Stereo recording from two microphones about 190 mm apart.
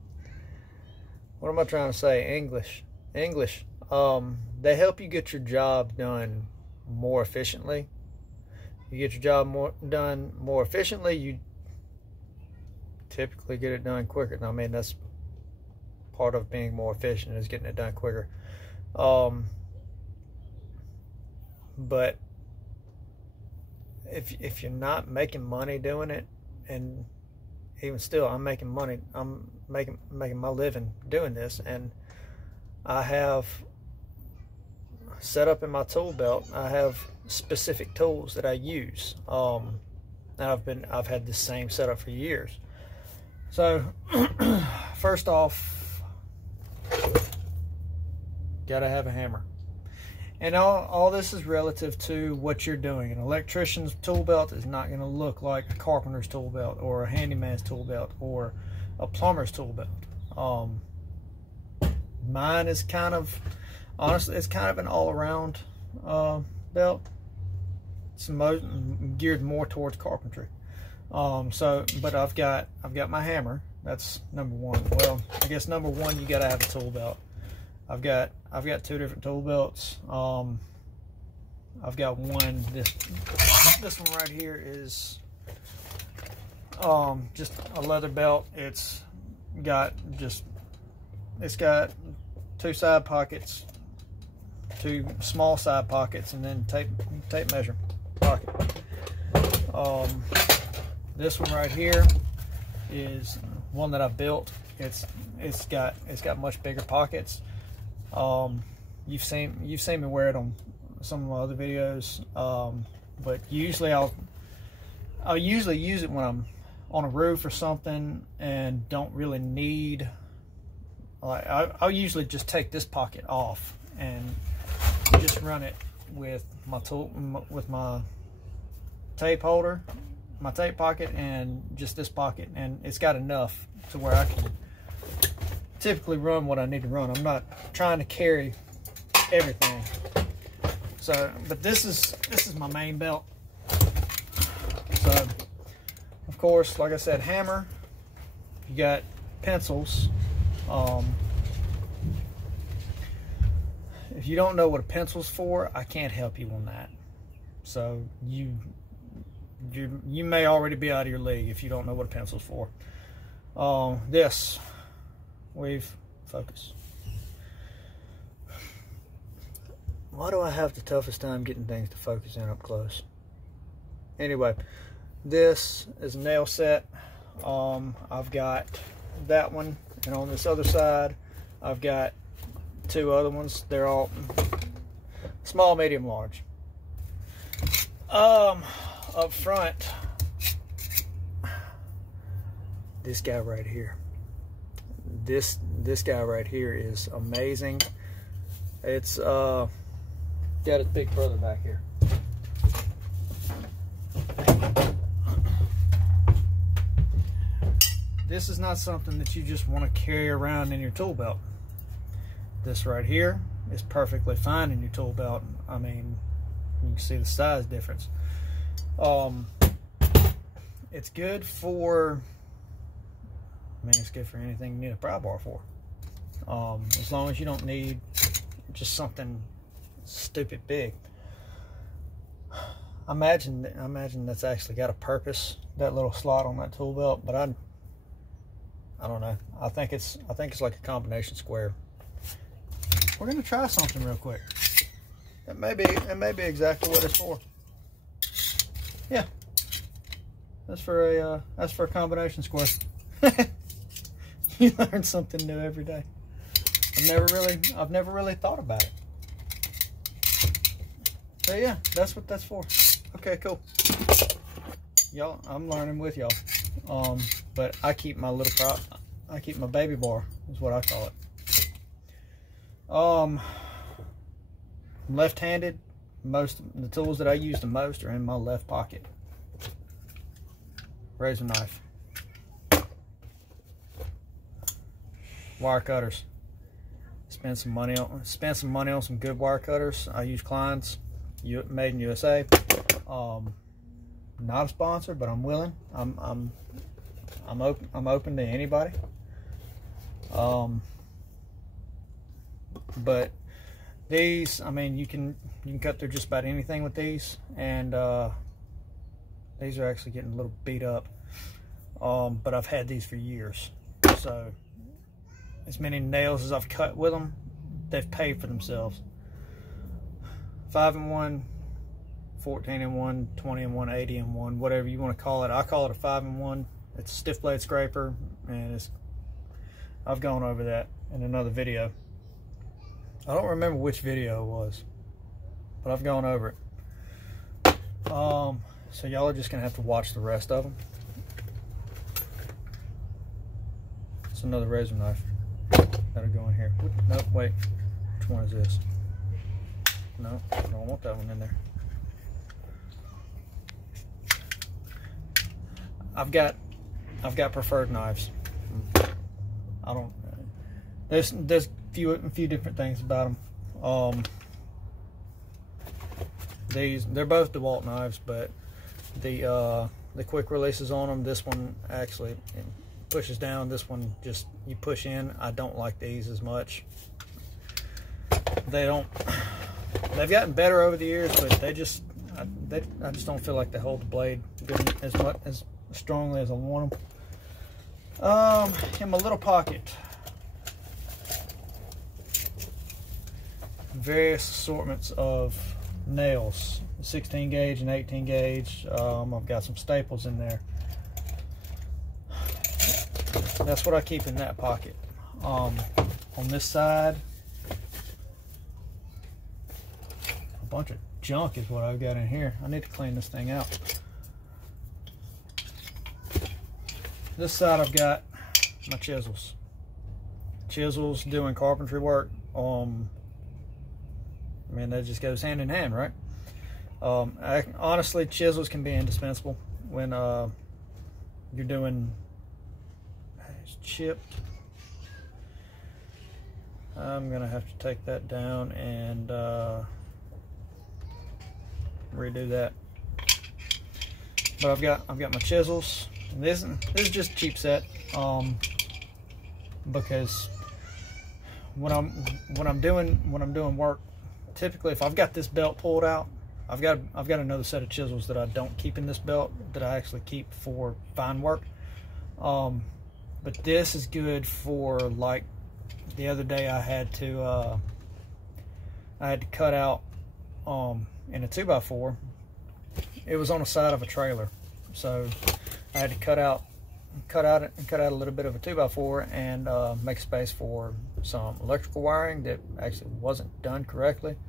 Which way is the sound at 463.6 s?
10° right (ahead or behind).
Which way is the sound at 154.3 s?
10° right (ahead or behind).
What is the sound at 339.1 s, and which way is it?
Speech, 5° right (ahead or behind).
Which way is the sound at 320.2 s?
15° right (ahead or behind).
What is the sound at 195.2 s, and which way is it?
Speech, 10° right (ahead or behind).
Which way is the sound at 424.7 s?
15° right (ahead or behind).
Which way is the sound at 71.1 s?
10° right (ahead or behind).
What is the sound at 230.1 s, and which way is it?
Speech, centre (ahead or behind).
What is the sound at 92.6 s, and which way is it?
Speech, 10° right (ahead or behind).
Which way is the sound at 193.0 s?
10° right (ahead or behind).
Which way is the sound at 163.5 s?
5° right (ahead or behind).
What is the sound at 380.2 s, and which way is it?
Speech, 10° right (ahead or behind).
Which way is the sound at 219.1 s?
15° right (ahead or behind).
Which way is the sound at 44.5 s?
10° right (ahead or behind).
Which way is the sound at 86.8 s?
15° right (ahead or behind).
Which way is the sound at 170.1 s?
10° right (ahead or behind).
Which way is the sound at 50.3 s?
10° right (ahead or behind).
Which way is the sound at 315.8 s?
10° right (ahead or behind).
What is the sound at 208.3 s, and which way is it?
Cutlery, 15° right (ahead or behind).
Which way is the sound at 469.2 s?
10° right (ahead or behind).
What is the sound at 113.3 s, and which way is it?
Speech, 10° right (ahead or behind).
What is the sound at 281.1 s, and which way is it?
Speech, 15° right (ahead or behind).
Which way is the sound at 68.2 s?
5° right (ahead or behind).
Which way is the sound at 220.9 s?
10° right (ahead or behind).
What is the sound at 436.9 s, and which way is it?
Speech, 10° right (ahead or behind).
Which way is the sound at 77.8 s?
15° right (ahead or behind).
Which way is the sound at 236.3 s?
25° left (ahead or behind).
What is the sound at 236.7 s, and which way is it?
Speech, 35° left (ahead or behind).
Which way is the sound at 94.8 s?
10° right (ahead or behind).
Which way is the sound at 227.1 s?
Centre (ahead or behind).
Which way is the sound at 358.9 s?
5° right (ahead or behind).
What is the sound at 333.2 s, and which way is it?
Speech, 5° right (ahead or behind).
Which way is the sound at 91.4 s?
10° right (ahead or behind).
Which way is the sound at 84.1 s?
15° right (ahead or behind).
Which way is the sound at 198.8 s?
15° right (ahead or behind).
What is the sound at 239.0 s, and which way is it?
Speech, 5° left (ahead or behind).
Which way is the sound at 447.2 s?
5° right (ahead or behind).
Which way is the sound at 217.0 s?
15° right (ahead or behind).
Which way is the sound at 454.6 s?
15° right (ahead or behind).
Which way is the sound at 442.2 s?
15° right (ahead or behind).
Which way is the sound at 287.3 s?
15° right (ahead or behind).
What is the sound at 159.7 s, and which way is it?
Speech, 10° right (ahead or behind).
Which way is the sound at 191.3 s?
5° right (ahead or behind).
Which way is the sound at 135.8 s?
Centre (ahead or behind).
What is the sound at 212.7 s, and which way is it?
Cutlery, 15° right (ahead or behind).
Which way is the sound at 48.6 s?
20° right (ahead or behind).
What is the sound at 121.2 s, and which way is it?
Speech, 10° right (ahead or behind).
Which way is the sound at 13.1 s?
5° right (ahead or behind).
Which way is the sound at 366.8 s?
10° right (ahead or behind).